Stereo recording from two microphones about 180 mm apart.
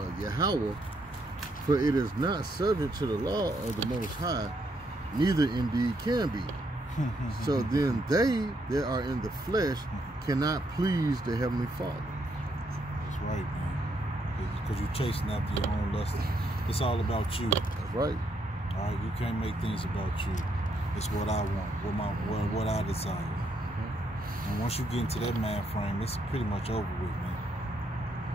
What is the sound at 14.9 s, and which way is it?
Speech, 30° left (ahead or behind).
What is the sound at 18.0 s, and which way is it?
Speech, 20° right (ahead or behind).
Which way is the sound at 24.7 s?
35° left (ahead or behind).